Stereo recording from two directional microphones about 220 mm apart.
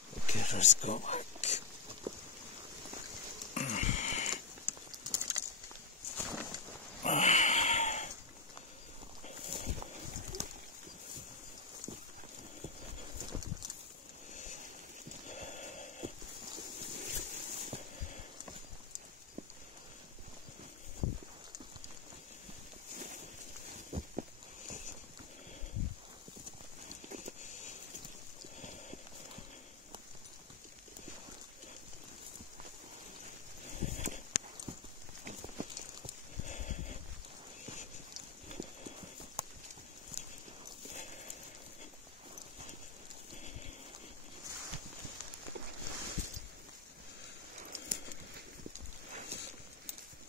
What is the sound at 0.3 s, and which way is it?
Speech, 30° left (ahead or behind).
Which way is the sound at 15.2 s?
35° left (ahead or behind).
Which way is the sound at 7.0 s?
35° left (ahead or behind).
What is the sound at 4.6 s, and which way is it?
Clip-clop, 10° right (ahead or behind).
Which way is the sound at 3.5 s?
35° left (ahead or behind).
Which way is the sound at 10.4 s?
30° right (ahead or behind).